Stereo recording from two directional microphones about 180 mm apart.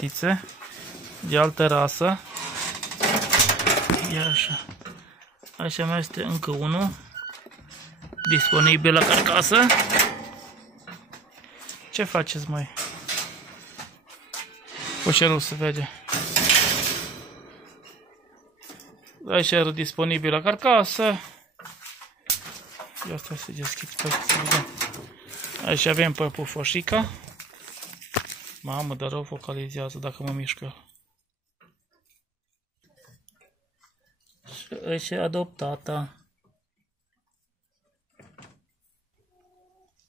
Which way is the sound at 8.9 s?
Centre (ahead or behind).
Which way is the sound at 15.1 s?
20° left (ahead or behind).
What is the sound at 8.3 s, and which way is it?
Speech, centre (ahead or behind).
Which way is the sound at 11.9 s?
Centre (ahead or behind).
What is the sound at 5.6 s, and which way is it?
Speech, 5° right (ahead or behind).